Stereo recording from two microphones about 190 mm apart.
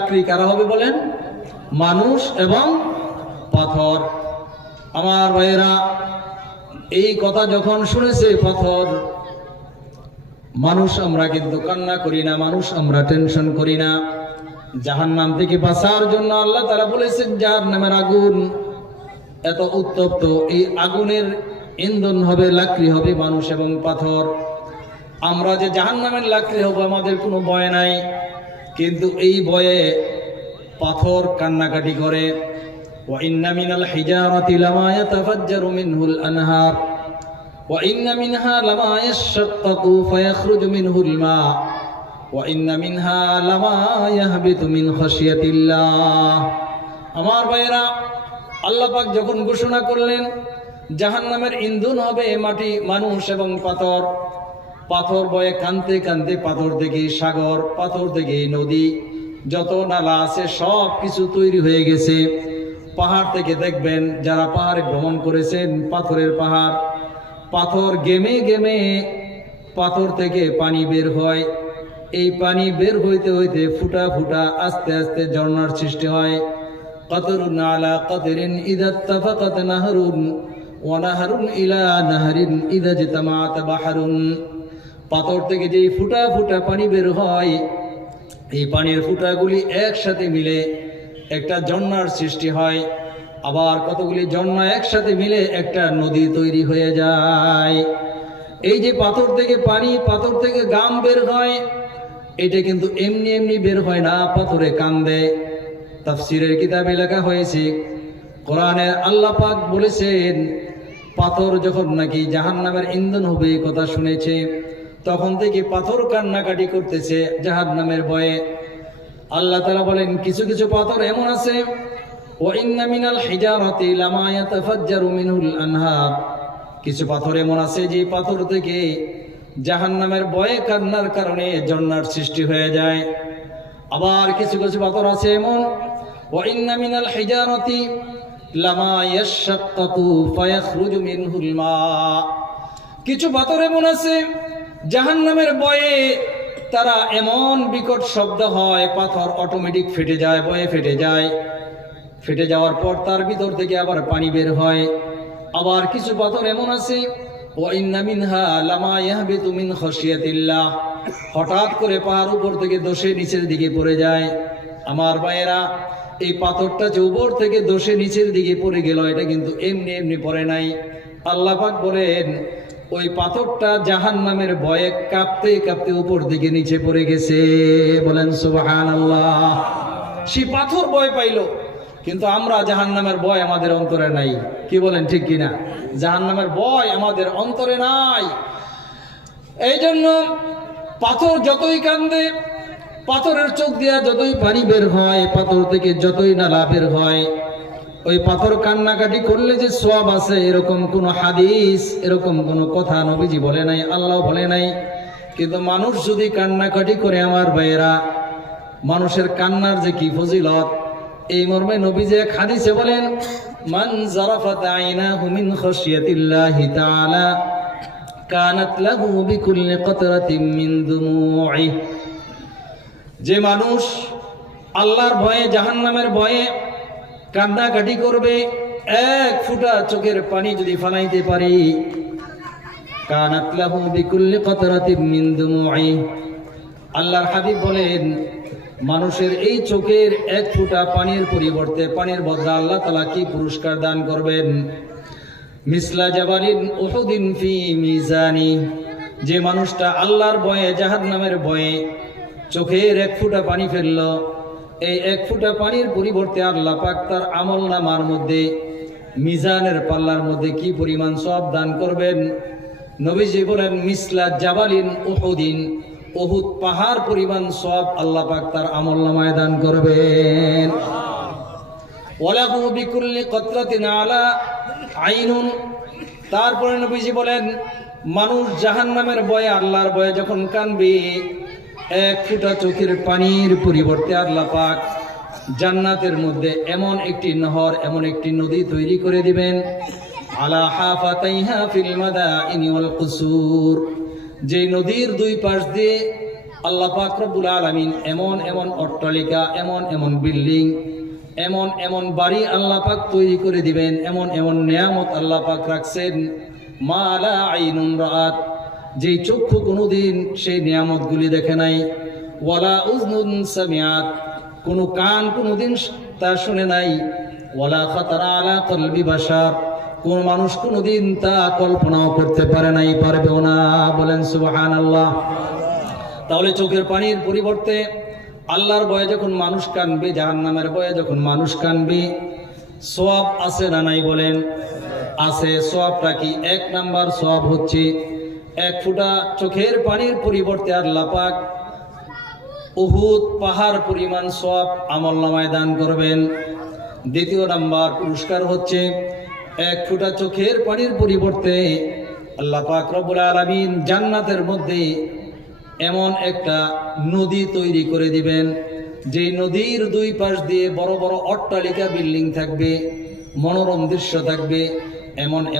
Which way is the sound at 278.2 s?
60° left (ahead or behind).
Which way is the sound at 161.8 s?
60° left (ahead or behind).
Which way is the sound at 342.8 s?
60° left (ahead or behind).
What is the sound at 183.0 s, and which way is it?
A man's voice, 60° left (ahead or behind).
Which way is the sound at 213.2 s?
Centre (ahead or behind).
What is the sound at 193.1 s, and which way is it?
A man's voice, 60° left (ahead or behind).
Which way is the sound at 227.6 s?
60° left (ahead or behind).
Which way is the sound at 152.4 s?
60° left (ahead or behind).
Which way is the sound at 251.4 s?
60° left (ahead or behind).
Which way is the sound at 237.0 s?
60° left (ahead or behind).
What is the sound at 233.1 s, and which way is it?
A man's voice, 60° left (ahead or behind).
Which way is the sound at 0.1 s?
60° left (ahead or behind).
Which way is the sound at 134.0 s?
60° left (ahead or behind).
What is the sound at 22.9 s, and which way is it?
Speech, 60° left (ahead or behind).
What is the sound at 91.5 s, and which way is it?
A man's voice, 60° left (ahead or behind).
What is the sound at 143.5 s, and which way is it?
Mantra, 60° left (ahead or behind).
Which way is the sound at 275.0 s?
60° left (ahead or behind).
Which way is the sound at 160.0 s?
60° left (ahead or behind).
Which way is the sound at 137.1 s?
60° left (ahead or behind).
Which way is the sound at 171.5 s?
60° left (ahead or behind).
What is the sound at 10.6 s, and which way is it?
A man's voice, 60° left (ahead or behind).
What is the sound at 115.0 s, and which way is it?
A man's voice, 60° left (ahead or behind).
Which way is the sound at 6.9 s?
60° left (ahead or behind).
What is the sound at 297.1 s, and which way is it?
A man's voice, 60° left (ahead or behind).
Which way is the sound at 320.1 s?
60° left (ahead or behind).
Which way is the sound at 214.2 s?
60° left (ahead or behind).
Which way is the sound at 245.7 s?
60° left (ahead or behind).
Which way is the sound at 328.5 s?
60° left (ahead or behind).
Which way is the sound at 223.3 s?
60° left (ahead or behind).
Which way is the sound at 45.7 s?
60° left (ahead or behind).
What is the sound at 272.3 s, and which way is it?
A man's voice, 60° left (ahead or behind).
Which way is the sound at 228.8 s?
60° left (ahead or behind).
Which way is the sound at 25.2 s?
60° left (ahead or behind).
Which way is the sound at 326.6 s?
60° left (ahead or behind).